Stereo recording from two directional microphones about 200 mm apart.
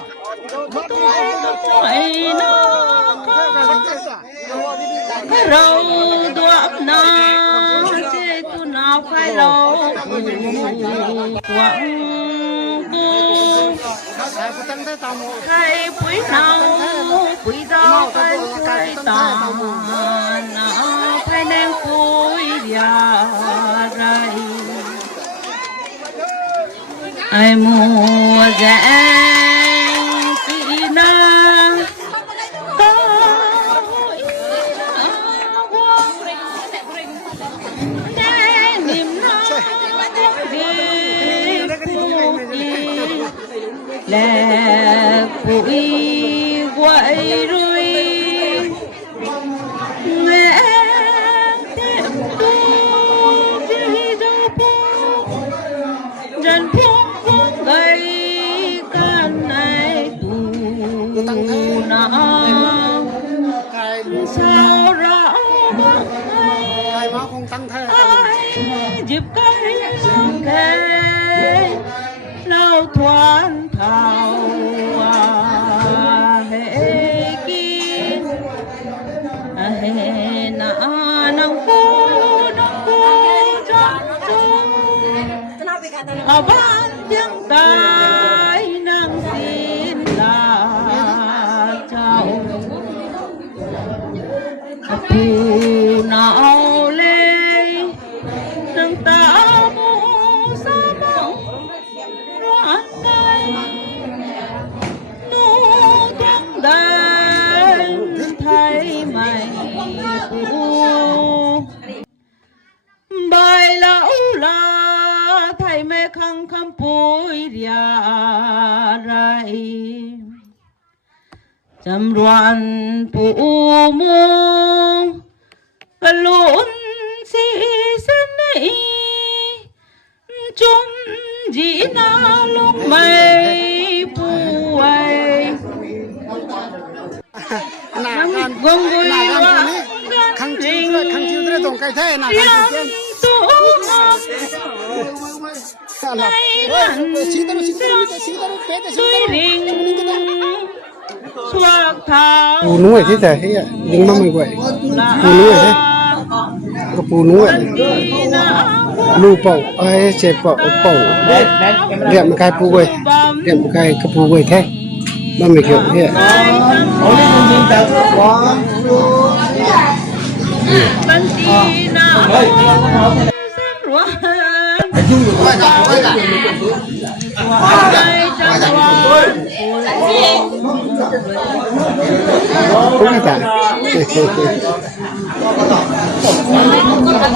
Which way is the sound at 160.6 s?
50° left (ahead or behind).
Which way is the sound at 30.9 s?
45° left (ahead or behind).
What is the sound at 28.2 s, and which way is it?
Speech, 80° left.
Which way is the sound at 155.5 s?
45° left (ahead or behind).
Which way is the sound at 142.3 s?
50° left (ahead or behind).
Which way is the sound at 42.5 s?
10° left (ahead or behind).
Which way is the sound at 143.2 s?
45° left (ahead or behind).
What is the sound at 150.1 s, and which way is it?
Music, 55° right (ahead or behind).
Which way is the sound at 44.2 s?
50° left (ahead or behind).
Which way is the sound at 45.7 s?
10° left (ahead or behind).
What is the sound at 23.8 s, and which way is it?
Chant, 50° left (ahead or behind).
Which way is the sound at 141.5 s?
10° right (ahead or behind).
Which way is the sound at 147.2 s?
20° right (ahead or behind).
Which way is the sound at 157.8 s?
10° left (ahead or behind).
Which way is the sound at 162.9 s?
45° left (ahead or behind).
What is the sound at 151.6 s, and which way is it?
Speech, 50° left (ahead or behind).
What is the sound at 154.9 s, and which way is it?
Speech, 45° left (ahead or behind).